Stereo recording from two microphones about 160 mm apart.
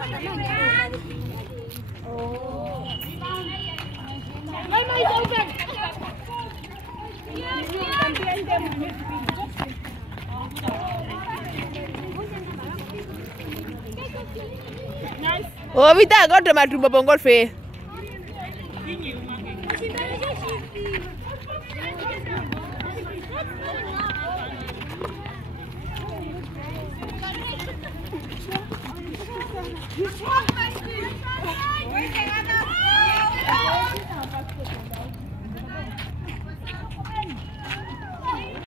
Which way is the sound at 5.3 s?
30° right (ahead or behind).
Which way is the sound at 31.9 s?
60° left (ahead or behind).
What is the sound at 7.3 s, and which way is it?
Children playing, centre (ahead or behind).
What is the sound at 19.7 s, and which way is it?
Speech, 35° right (ahead or behind).